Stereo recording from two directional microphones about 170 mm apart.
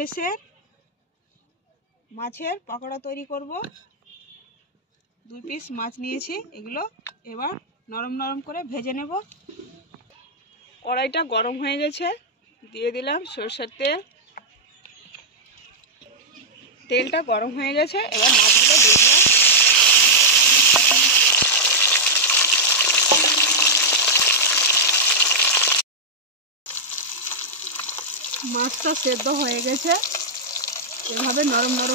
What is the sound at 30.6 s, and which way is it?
Water, 20° left (ahead or behind).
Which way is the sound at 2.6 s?
60° left (ahead or behind).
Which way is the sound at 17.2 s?
55° left (ahead or behind).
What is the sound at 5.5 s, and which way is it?
Speech, 55° left (ahead or behind).